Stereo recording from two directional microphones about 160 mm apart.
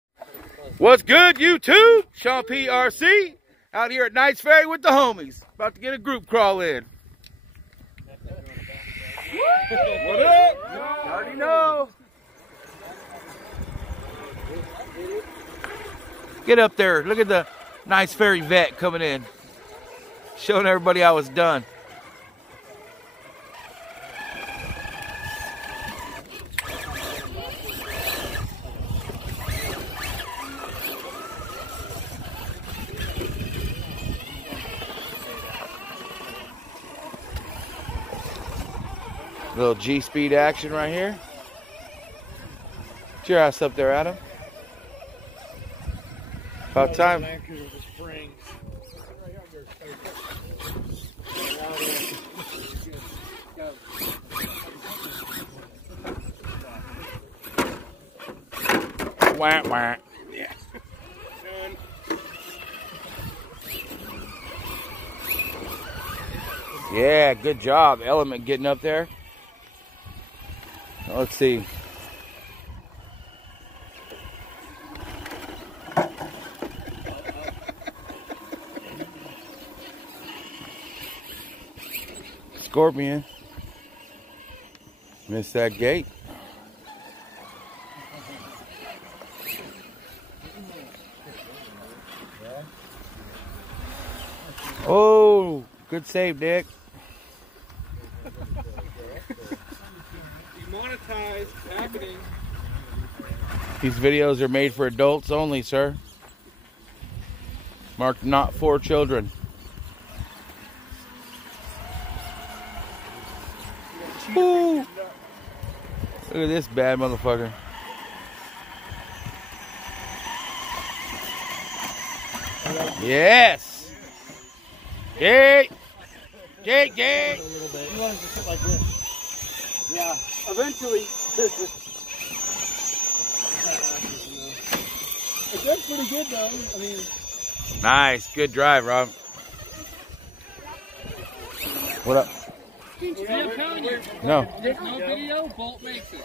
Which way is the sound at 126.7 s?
5° right (ahead or behind).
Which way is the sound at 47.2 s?
65° left (ahead or behind).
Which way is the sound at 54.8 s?
30° left (ahead or behind).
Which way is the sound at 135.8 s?
40° left (ahead or behind).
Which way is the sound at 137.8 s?
Centre (ahead or behind).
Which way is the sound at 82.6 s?
10° right (ahead or behind).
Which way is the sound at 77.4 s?
90° right.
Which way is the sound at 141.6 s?
10° left (ahead or behind).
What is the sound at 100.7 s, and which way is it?
Vehicle, 90° right.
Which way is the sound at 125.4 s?
5° right (ahead or behind).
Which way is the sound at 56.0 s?
15° left (ahead or behind).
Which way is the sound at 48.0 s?
75° left (ahead or behind).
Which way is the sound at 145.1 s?
70° right (ahead or behind).